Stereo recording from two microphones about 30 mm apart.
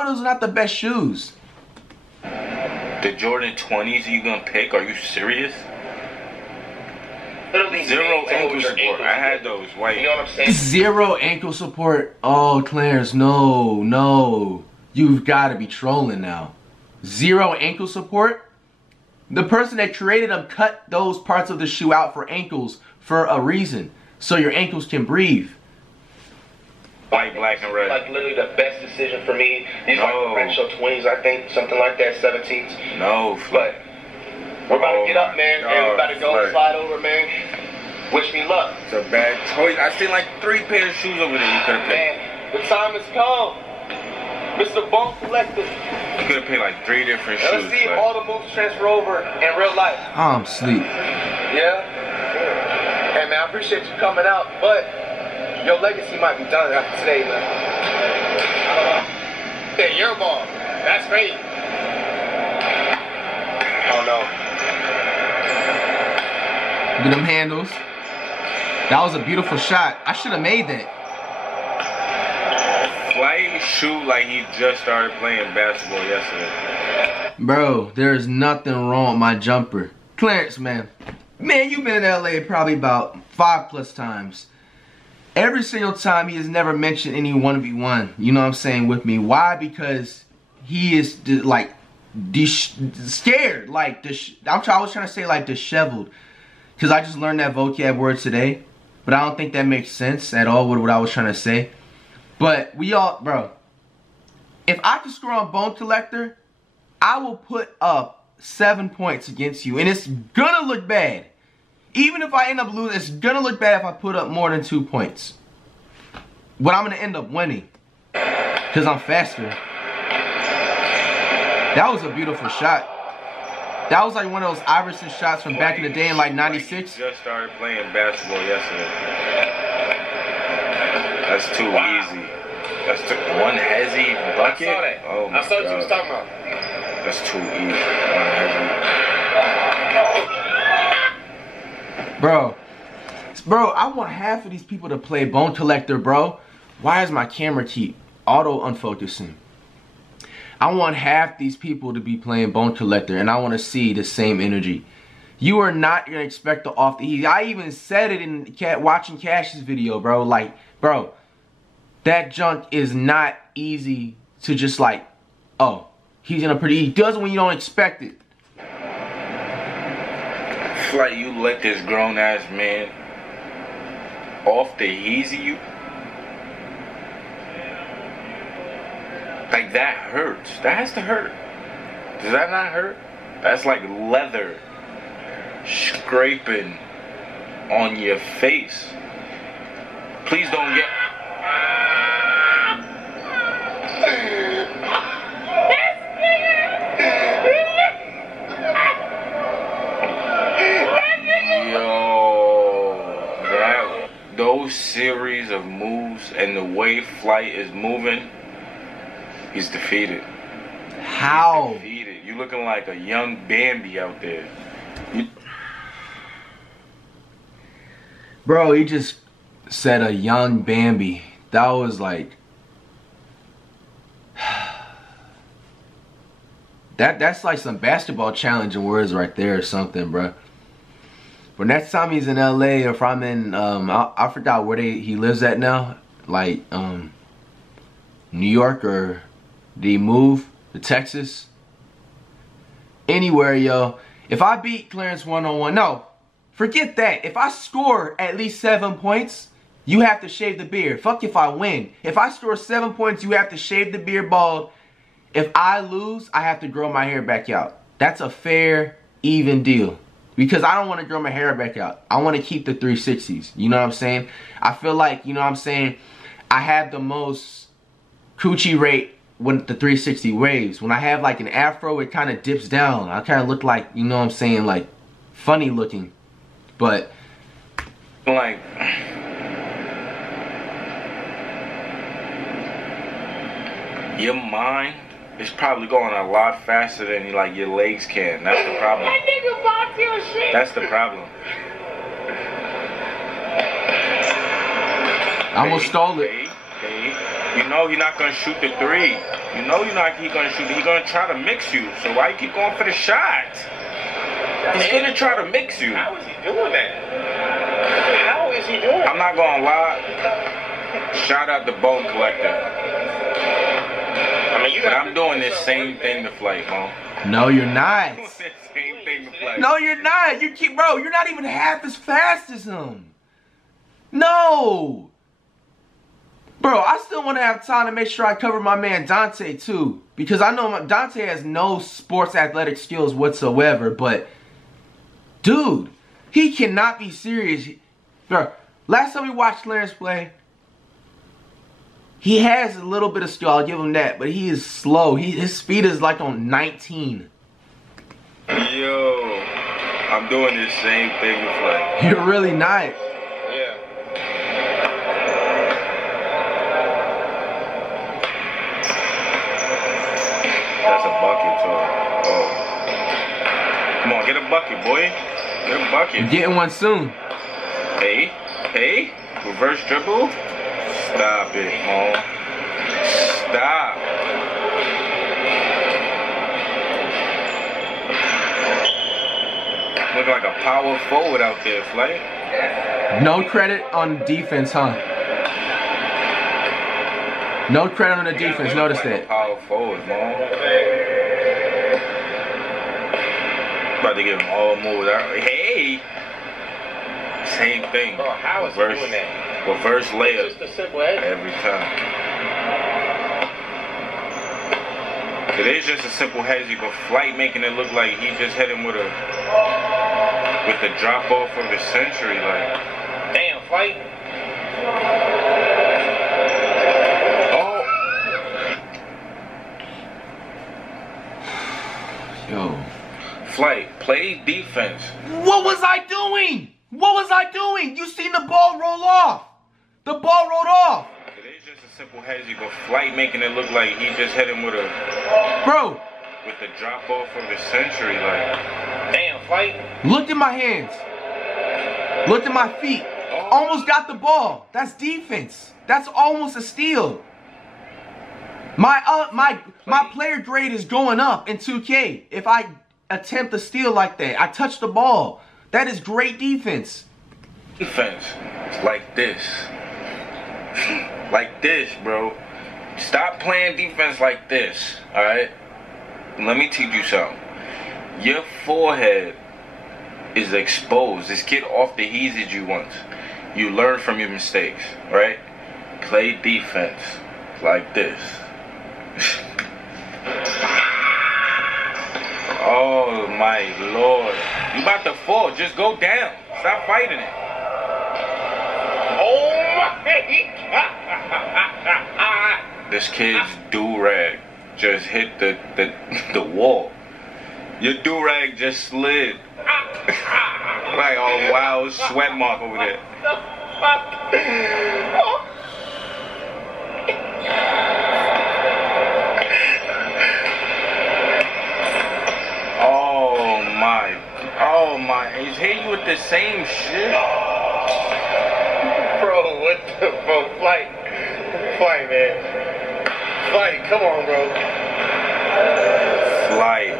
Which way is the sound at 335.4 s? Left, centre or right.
Centre.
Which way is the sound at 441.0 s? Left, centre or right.
Right.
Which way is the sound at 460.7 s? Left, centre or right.
Right.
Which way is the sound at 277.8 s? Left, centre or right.
Right.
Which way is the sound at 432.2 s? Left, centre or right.
Right.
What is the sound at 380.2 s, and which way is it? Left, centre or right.
Speech, centre.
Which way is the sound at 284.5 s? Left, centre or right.
Right.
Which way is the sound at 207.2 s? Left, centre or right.
Right.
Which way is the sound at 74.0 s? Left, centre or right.
Right.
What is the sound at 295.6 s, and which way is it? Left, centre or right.
Speech, centre.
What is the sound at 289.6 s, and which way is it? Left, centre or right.
A man's voice, right.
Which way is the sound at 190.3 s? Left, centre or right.
Right.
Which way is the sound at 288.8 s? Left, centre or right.
Centre.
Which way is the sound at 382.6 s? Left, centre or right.
Centre.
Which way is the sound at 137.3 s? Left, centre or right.
Right.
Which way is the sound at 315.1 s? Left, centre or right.
Right.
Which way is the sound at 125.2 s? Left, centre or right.
Centre.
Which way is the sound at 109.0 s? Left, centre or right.
Centre.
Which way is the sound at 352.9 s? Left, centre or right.
Right.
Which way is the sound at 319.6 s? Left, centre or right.
Centre.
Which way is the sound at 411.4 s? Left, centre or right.
Right.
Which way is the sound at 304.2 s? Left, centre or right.
Right.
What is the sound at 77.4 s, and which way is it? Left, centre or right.
A man's voice, centre.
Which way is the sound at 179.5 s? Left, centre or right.
Right.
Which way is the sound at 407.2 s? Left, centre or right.
Right.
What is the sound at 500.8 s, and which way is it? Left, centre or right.
A man's voice, right.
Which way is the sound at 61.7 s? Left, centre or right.
Right.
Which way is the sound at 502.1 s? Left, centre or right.
Right.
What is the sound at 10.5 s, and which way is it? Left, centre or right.
Speech, centre.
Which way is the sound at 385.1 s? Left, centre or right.
Right.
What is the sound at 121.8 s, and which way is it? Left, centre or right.
A man's voice, left.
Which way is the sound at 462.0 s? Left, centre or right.
Centre.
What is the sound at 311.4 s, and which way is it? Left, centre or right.
A man's voice, right.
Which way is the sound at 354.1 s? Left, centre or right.
Right.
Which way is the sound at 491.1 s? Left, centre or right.
Centre.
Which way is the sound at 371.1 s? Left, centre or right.
Right.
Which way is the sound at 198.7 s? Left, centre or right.
Right.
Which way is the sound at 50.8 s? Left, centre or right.
Right.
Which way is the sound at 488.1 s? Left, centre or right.
Right.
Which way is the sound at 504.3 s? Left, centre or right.
Right.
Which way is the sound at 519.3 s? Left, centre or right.
Right.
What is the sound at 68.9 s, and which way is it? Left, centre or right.
A man's voice, centre.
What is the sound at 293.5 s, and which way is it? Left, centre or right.
Music, right.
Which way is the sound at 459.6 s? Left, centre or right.
Right.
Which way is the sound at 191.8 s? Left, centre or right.
Right.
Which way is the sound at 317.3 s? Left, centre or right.
Centre.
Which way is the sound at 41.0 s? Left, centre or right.
Right.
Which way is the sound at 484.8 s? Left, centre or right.
Right.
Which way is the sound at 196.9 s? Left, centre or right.
Right.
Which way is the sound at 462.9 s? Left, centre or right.
Right.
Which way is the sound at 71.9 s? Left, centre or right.
Right.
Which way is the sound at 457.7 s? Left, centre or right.
Right.